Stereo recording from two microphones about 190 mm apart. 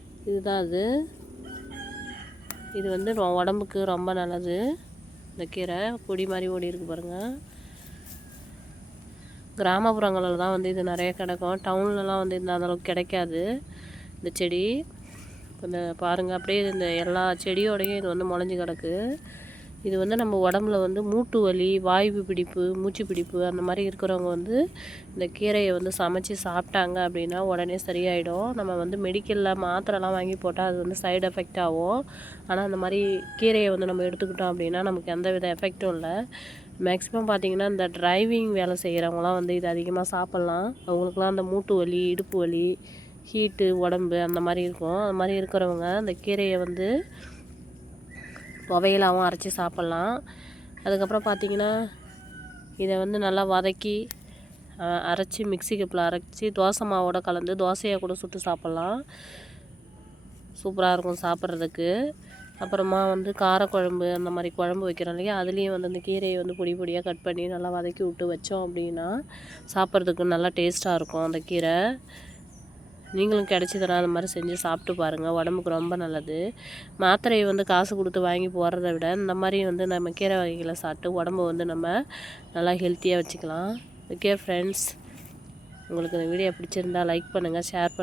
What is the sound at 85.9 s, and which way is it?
Speech, 5° right (ahead or behind).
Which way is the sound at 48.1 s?
Centre (ahead or behind).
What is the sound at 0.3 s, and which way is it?
A woman's voice, 20° left (ahead or behind).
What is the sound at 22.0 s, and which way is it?
Speech, 5° right (ahead or behind).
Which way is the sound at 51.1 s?
15° left (ahead or behind).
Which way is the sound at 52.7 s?
10° left (ahead or behind).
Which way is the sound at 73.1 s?
Centre (ahead or behind).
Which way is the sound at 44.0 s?
Centre (ahead or behind).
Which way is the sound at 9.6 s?
5° right (ahead or behind).